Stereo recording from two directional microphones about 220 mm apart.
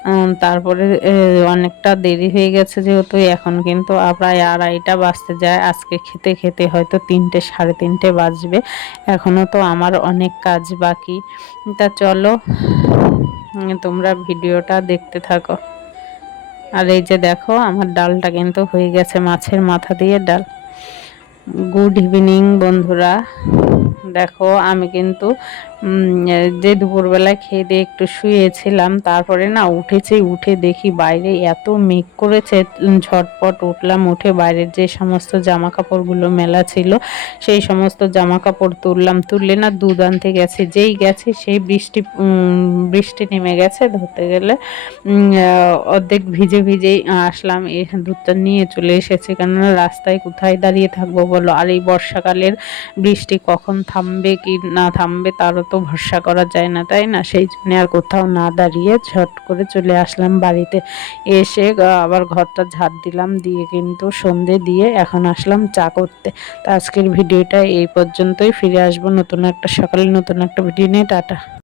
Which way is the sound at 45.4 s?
35° left (ahead or behind).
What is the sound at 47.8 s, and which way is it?
Speech, 40° left (ahead or behind).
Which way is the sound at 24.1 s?
45° left (ahead or behind).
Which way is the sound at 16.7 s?
40° left (ahead or behind).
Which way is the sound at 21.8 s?
40° left (ahead or behind).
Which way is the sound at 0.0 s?
35° left (ahead or behind).